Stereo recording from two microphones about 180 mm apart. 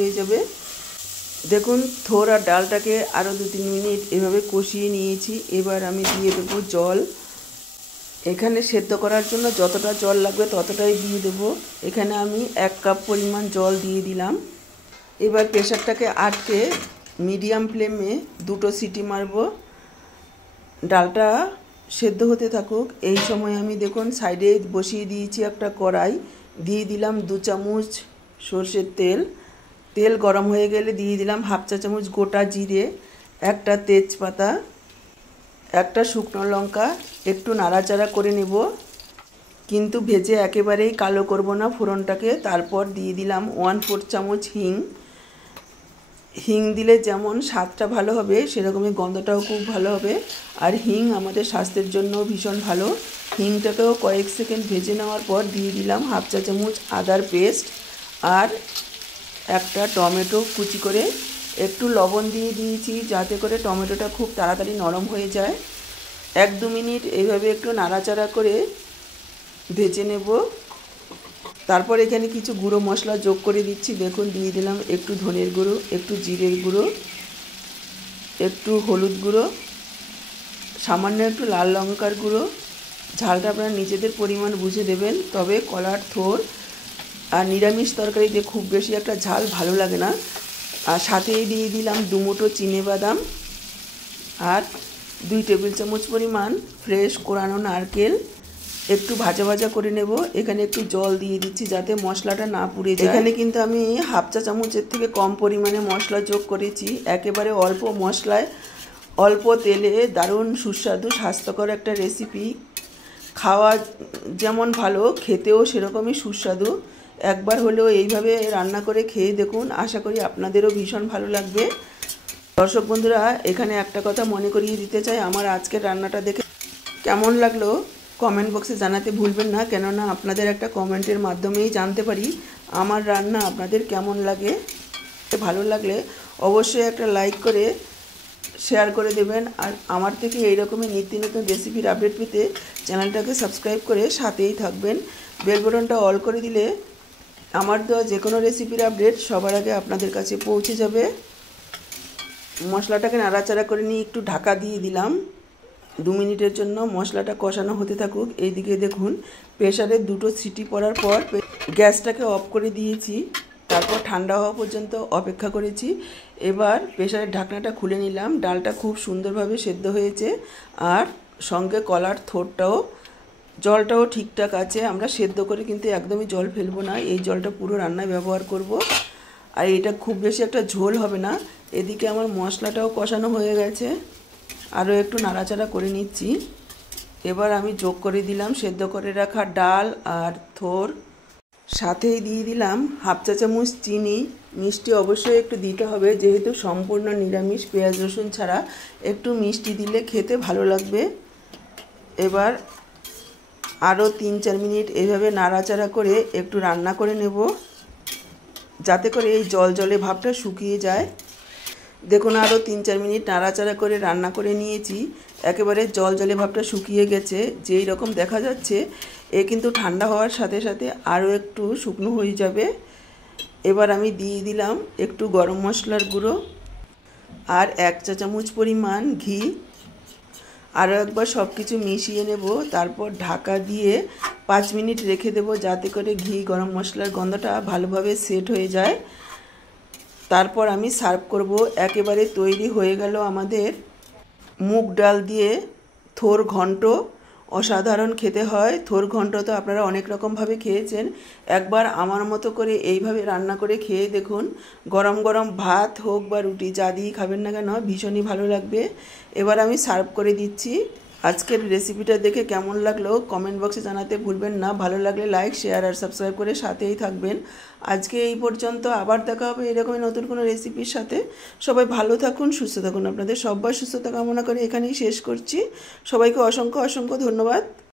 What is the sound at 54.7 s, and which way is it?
Frying, 5° right (ahead or behind).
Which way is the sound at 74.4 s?
10° right (ahead or behind).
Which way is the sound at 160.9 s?
10° right (ahead or behind).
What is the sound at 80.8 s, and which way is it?
Frying, 10° right (ahead or behind).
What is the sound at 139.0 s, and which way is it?
Stir, 5° right (ahead or behind).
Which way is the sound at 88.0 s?
10° right (ahead or behind).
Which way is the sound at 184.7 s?
Centre (ahead or behind).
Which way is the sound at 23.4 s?
5° left (ahead or behind).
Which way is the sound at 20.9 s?
10° left (ahead or behind).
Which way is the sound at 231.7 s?
5° right (ahead or behind).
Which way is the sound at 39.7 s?
5° right (ahead or behind).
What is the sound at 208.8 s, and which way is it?
Speech, 5° left (ahead or behind).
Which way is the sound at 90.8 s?
5° right (ahead or behind).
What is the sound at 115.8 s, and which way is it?
Speech, 5° right (ahead or behind).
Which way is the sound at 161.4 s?
10° left (ahead or behind).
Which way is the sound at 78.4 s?
5° right (ahead or behind).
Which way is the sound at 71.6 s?
5° right (ahead or behind).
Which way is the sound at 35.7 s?
5° right (ahead or behind).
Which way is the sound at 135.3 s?
5° right (ahead or behind).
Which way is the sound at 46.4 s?
5° right (ahead or behind).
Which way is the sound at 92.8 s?
5° right (ahead or behind).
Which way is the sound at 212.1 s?
Centre (ahead or behind).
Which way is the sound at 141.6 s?
5° right (ahead or behind).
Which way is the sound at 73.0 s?
5° right (ahead or behind).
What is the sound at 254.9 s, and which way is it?
Speech, centre (ahead or behind).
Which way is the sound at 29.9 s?
5° right (ahead or behind).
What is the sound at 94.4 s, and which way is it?
A woman's voice, 5° right (ahead or behind).